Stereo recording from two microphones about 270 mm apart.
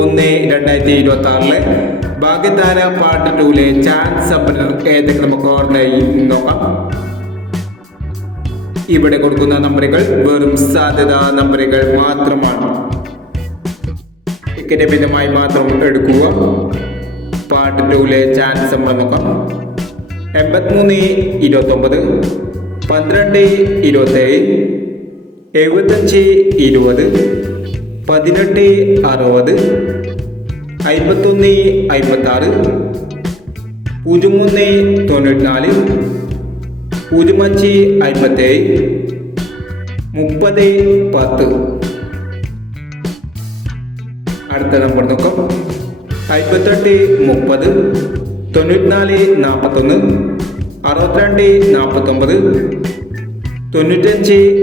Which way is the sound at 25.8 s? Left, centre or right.
Centre.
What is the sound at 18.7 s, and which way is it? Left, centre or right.
Speech, right.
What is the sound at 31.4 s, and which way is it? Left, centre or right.
Speech, right.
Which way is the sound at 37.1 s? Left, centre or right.
Right.